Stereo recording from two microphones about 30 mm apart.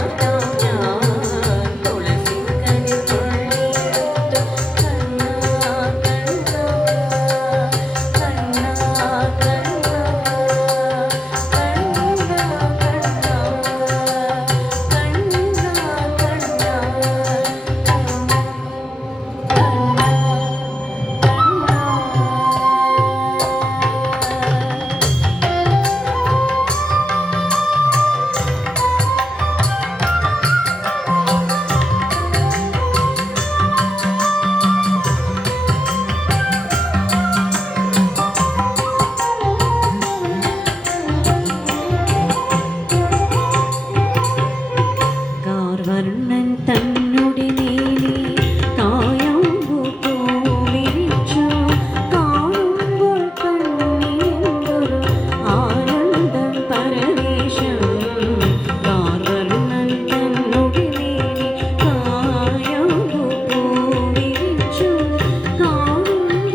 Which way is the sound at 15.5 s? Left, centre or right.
Left.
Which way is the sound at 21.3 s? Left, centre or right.
Centre.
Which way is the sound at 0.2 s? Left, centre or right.
Left.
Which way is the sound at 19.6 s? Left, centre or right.
Centre.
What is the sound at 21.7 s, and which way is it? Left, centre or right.
Music, left.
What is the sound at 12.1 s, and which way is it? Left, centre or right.
Music, left.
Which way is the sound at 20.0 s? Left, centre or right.
Left.